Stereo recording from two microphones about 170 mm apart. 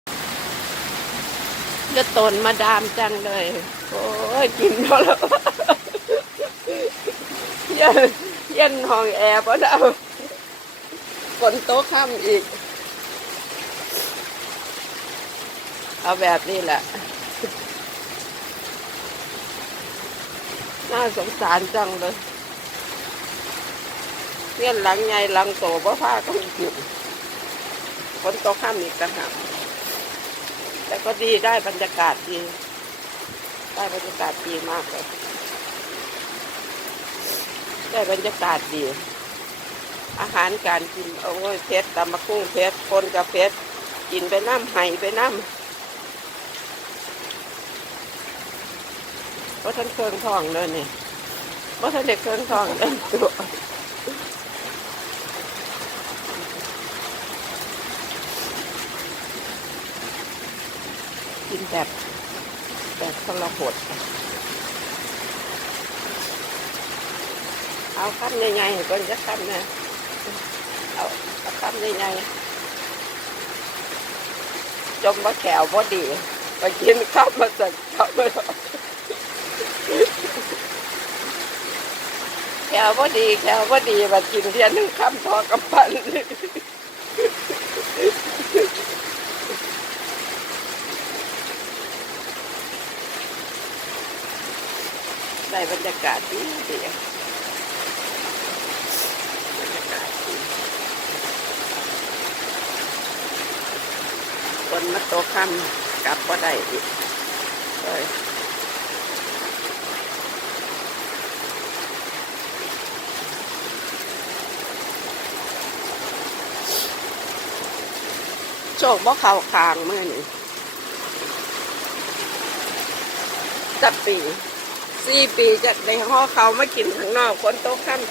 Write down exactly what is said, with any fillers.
จะตนมาดามจังเลยโอ้ยกินเขาแล้วเย็นเย็นห้องแอร์ปะเดาฝนโต๊ะค่ำอีกเอาแบบนี้แหละน่าสงสารจังเลยเงี้ยหลังใหญ่หลังโตเพราะผ้าต้องกินฝนโต๊ะค่ำอีกต่างหากแต่ก็ดีได้บรรยากาศดีได้บรรยากาศดีมากเลยได้บรรยากาศดีอาหารการกินโอ้ยเพชรตำมะกุ้งเพชรคนกับเพชรกินไปน้ำไห่ไปน้ำเพราะท่านเครื่องทองเลยนี่เพราะท่านเด็กเครื่องทองเล่นตัวกินแบบแบบทรหดเอาคำใหญ่ๆก่อนจะคำนะเอาเอาคำใหญ่ๆจมว่าแขวพอดีไปกินข้าวมาสักข้าวไม่หรอกแขวพอดีแขวพอดีมากินเทียนหนึ่งคำพอกำปั้นได้บรรยากาศดีดีบรรยากาศดีคนมาโตค่ำกลับก็ได้อีกเลยโชคบ่เข่าคางเมื่อนี่จับปีสี่ปีจะได้ห่อเขามากินข้างนอกคนโต๊ะค่ำ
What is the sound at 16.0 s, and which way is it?
Speech, centre (ahead or behind).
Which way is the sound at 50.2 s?
Centre (ahead or behind).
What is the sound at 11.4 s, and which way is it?
Speech, 25° left (ahead or behind).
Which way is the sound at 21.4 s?
5° left (ahead or behind).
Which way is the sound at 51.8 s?
5° left (ahead or behind).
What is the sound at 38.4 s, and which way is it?
Speech, 5° left (ahead or behind).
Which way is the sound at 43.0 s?
Centre (ahead or behind).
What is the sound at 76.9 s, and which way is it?
Speech, centre (ahead or behind).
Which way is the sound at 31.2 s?
10° left (ahead or behind).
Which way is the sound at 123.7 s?
20° left (ahead or behind).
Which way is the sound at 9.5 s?
5° left (ahead or behind).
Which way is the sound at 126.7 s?
5° left (ahead or behind).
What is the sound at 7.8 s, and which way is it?
Speech, 10° left (ahead or behind).